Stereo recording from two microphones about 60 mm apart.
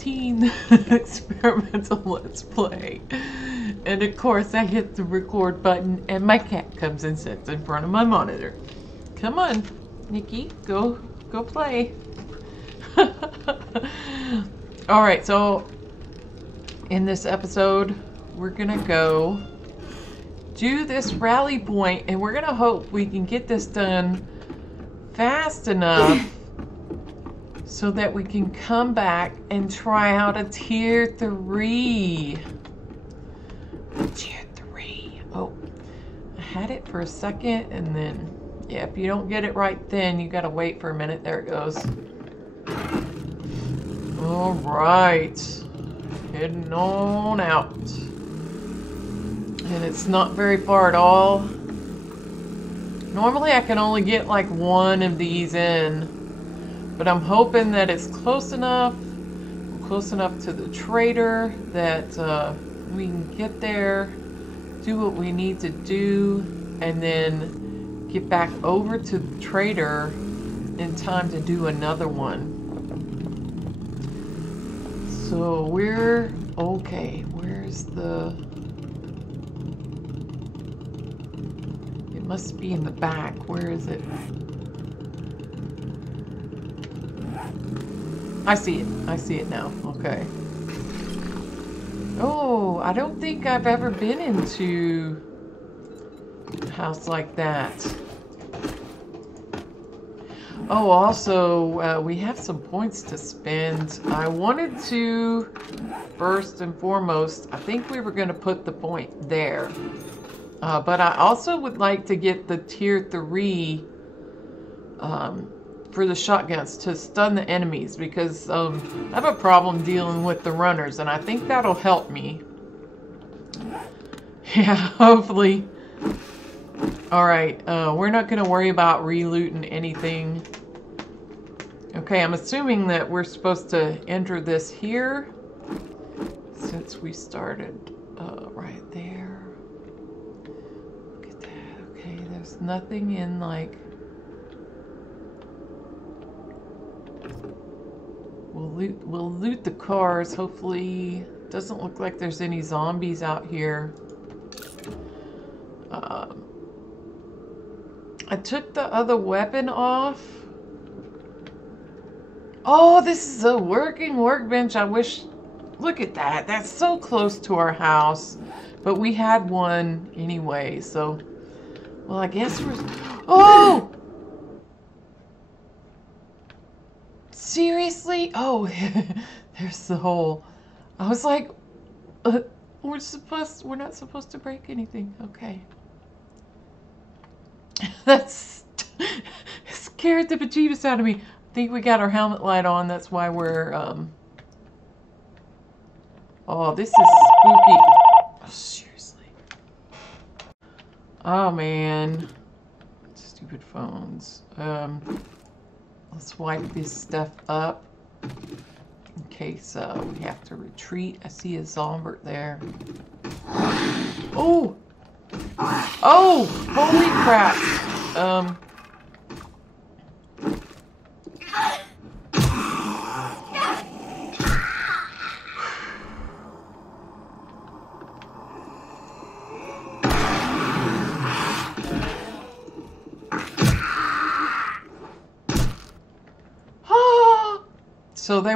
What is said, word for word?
fifteen experimental let's play. And of course I hit the record button and my cat comes and sits in front of my monitor. Come on, Nikki, go go play. Alright, so in this episode we're gonna go do this rally point and we're gonna hope we can get this done fast enough so that we can come back and try out a tier three. A tier three. Oh, I had it for a second and then, yeah, if you don't get it right then, you gotta wait for a minute. There it goes. All right. Heading on out. And it's not very far at all. Normally I can only get like one of these in. But I'm hoping that it's close enough, close enough to the trader that uh, we can get there, do what we need to do, and then get back over to the trader in time to do another one. So we're okay. Where's the... It must be in the back. Where is it? I see it. I see it now. Okay. Oh, I don't think I've ever been into a house like that. Oh, also, uh, we have some points to spend. I wanted to, first and foremost, I think we were going to put the point there. Uh, but I also would like to get the tier three um, for the shotguns to stun the enemies because um, I have a problem dealing with the runners and I think that'll help me. Yeah, hopefully. Alright, uh, we're not going to worry about re-looting anything. Okay, I'm assuming that we're supposed to enter this here since we started uh, right there. Look at that. Okay, there's nothing in like... We'll loot, we'll loot the cars, hopefully. Doesn't look like there's any zombies out here. Um, I took the other weapon off. Oh, this is a working workbench. I wish... Look at that. That's so close to our house. But we had one anyway, so... Well, I guess we're... Oh! Seriously? Oh, there's the hole. I was like, uh, we're supposed, we're not supposed to break anything. Okay. That's scared the bejeebus out of me. I think we got our helmet light on. That's why we're, um, oh, this is spooky. Oh, seriously. Oh, man. Stupid phones. Um... Let's wipe this stuff up in case uh, we have to retreat. I see a zombie there. Oh! Oh! Holy crap! Um. So they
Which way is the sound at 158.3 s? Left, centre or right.
Centre.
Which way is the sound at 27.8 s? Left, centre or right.
Centre.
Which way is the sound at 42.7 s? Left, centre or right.
Centre.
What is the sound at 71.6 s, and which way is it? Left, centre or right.
Vehicle, centre.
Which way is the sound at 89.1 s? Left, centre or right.
Centre.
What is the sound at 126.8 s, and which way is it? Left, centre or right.
Speech, centre.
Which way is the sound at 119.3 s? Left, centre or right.
Centre.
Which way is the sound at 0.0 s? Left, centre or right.
Centre.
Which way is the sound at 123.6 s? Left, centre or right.
Centre.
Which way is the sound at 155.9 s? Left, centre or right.
Centre.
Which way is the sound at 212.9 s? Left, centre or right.
Centre.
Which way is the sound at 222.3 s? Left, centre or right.
Centre.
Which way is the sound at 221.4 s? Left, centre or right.
Centre.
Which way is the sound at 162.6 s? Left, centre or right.
Centre.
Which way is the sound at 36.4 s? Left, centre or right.
Centre.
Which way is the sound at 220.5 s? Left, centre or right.
Centre.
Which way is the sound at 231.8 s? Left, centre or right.
Centre.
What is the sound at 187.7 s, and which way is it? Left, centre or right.
Speech, centre.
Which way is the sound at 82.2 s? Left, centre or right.
Centre.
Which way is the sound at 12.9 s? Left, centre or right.
Centre.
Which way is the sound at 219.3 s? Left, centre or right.
Centre.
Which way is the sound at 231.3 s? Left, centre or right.
Centre.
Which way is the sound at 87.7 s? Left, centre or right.
Centre.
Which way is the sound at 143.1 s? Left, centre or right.
Centre.